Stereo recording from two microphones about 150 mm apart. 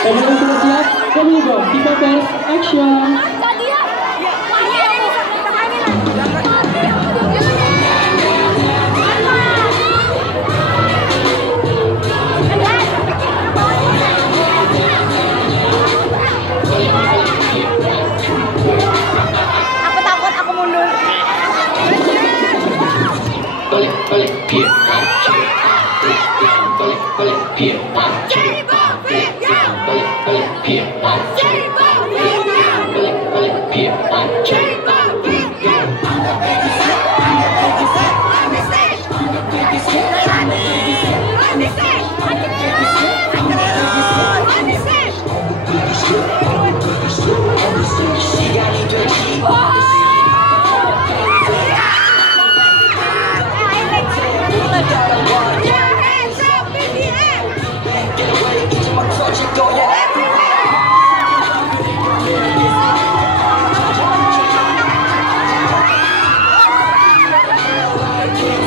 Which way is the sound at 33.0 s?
40° left (ahead or behind).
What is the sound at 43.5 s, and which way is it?
Music, 15° right (ahead or behind).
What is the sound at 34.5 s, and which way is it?
Battle cry, 60° right (ahead or behind).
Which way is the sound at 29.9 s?
40° left (ahead or behind).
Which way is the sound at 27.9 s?
40° left (ahead or behind).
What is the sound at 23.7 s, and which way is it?
Music, 40° left (ahead or behind).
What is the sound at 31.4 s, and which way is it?
Chatter, 60° right (ahead or behind).